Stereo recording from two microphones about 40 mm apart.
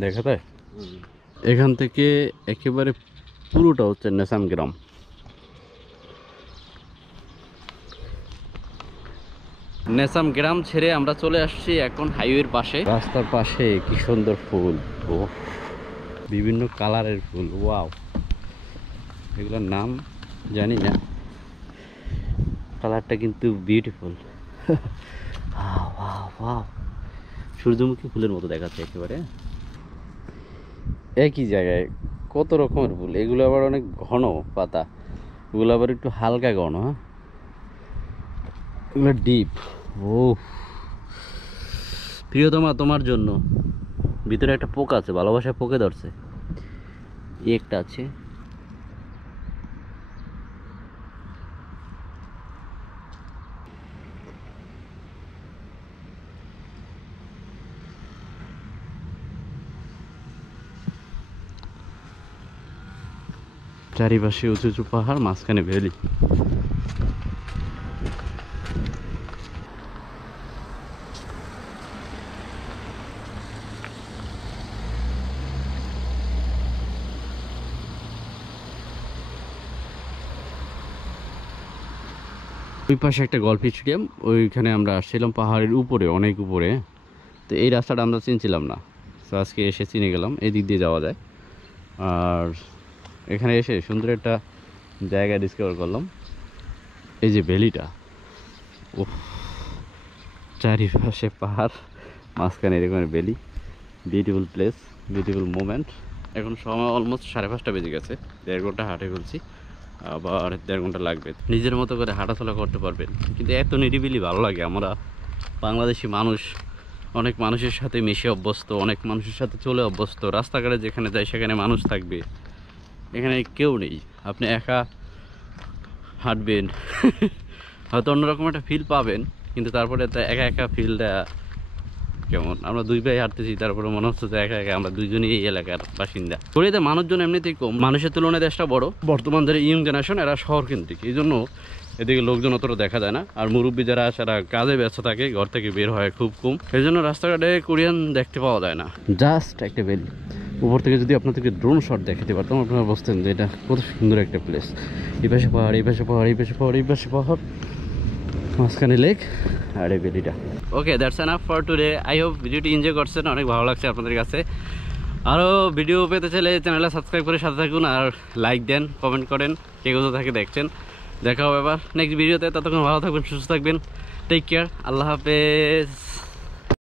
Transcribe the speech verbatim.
দেখা যায় এখান থেকে একেবারে পুরোটা হচ্ছে নেসাম গ্রাম। নেসাম গ্রাম ছেড়ে আমরা চলে আসছি এখন হাইওয়ের পাশে। রাস্তার পাশে কি সুন্দর ফুল, ও বিভিন্ন কালারের ফুল, ওয়াও, এগুলোর নাম জানি না, কালারটা কিন্তু বিউটিফুল। সূর্যমুখী ফুলের মতো দেখাচ্ছে একেবারে। একই জায়গায় কত রকমের ফুল, এগুলো আবার অনেক ঘন পাতা, এগুলো আবার একটু হালকা ঘন, হ্যাঁ এগুলো ডিপ। ও প্রিয়তমা তোমার জন্য, ভিতরে একটা পোকা আছে, ভালোবাসায় পোকে ধরছে, একটা আছে। চারিপাশে উঁচু উঁচু পাহাড়, মাঝখানে ভ্যালি। ওই পাশে একটা গল্ফ স্টেডিয়াম, ওইখানে আমরা আসছিলাম পাহাড়ের উপরে, অনেক উপরে। তো এই রাস্তাটা আমরা চিনছিলাম না, তো আজকে এসে চিনে গেলাম, এই দিক দিয়ে যাওয়া যায়। আর এখানে এসে সুন্দর একটা জায়গা ডিসকভার করলাম, এই যে ভ্যালিটা, ও চারিপাশে পাহাড়, মাঝখানে এরকম valley, beautiful place, beautiful moment. এখন সময় অলমোস্ট সাড়ে পাঁচটা বেজে গেছে, দেড় ঘন্টা হাঁটে ফেলছি, আবার দেড় ঘন্টা লাগবে। নিজের মতো করে হাঁটাচলা করতে পারবেন, কিন্তু এত নিরিবিলি ভালো লাগে। আমরা বাংলাদেশি মানুষ, অনেক মানুষের সাথে মিশে অভ্যস্ত, অনেক মানুষের সাথে চলে অভ্যস্ত। রাস্তাঘাটে যেখানে যাই সেখানে মানুষ থাকবে, এখানে কেউ নেই, আপনি একা হাঁটবেন, হয়তো অন্যরকম একটা ফিল পাবেন, কিন্তু তারপরে একা একা ফিলটা কেমন। আমরা দুই ভাই হাঁটতেছি, তারপরে মনে হচ্ছে যে একা একা, আমরা দুইজনই এই এলাকার বাসিন্দা। কোরিয়াতে মানুষজন এমনিতেই কম, মানুষের তুলনায় দেশটা বড়। বর্তমান যারা ইয়ং জেনারেশন, এরা শহর কেন্দ্রিক, এই জন্য এদিকে লোকজন অতটা দেখা যায় না। আর মুরব্বী যারা আছে এরা কাজে ব্যস্ত থাকে, ঘর থেকে বের হয় খুব কম, এই জন্য রাস্তাঘাটে কোরিয়ান দেখতে পাওয়া যায় না। জাস্ট একটা ভ্যালি, উপর থেকে যদি আপনাদেরকে ড্রোন শট দেখাতে পারতাম, আপনারা বুঝতেন যে এটা কত সুন্দর একটা প্লেস। এই পাশে পাহাড়, এই পাশে পাহাড়, এই পাশে পাহাড়, এই পাশে পাহাড়, মাঝখানে লেক আর এই ভ্যালিটা। ওকে, that's enough for today. I hope ভিডিওটি এনজয় করছেন, অনেক ভালো লাগছে আপনাদের কাছে। আরও ভিডিও পেতে চাইলে চ্যানেলে সাবস্ক্রাইব করে সাথে থাকুন, আর লাইক দেন, কমেন্ট করেন কে কোথা থেকে দেখছেন। দেখা হবে আবার নেক্সট ভিডিওতে, ততক্ষণ ভালো থাকবেন, সুস্থ থাকবেন, টেক কেয়ার, আল্লাহ হাফেজ।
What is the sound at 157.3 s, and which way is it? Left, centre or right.
Speech, centre.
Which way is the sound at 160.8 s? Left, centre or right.
Right.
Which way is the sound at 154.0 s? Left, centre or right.
Right.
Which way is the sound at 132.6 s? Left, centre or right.
Right.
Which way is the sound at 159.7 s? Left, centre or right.
Centre.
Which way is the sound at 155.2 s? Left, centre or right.
Right.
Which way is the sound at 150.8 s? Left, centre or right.
Left.